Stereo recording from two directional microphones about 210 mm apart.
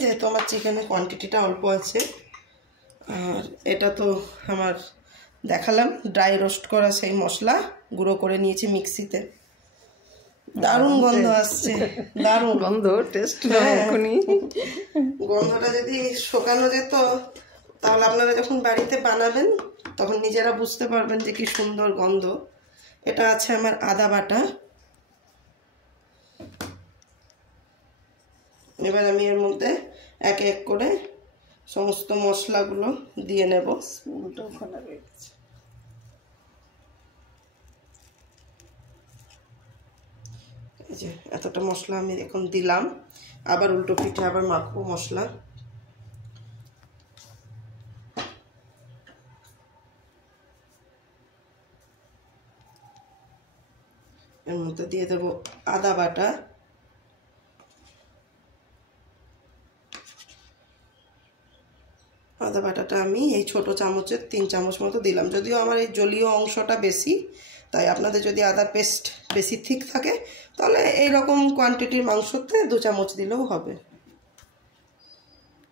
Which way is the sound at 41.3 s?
50° right (ahead or behind).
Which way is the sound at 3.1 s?
55° right (ahead or behind).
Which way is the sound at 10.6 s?
60° right (ahead or behind).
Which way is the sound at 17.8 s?
55° right (ahead or behind).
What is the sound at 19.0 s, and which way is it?
Speech, 65° right (ahead or behind).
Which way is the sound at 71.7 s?
25° right (ahead or behind).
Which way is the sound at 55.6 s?
55° right (ahead or behind).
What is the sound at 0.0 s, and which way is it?
Speech, 65° right (ahead or behind).